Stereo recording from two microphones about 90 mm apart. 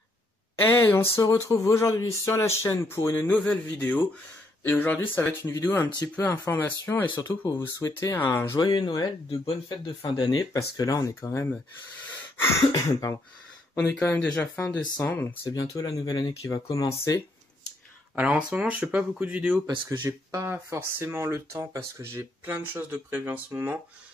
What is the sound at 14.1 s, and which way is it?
Speech, 15° left (ahead or behind).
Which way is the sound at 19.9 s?
40° right (ahead or behind).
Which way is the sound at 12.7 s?
40° left (ahead or behind).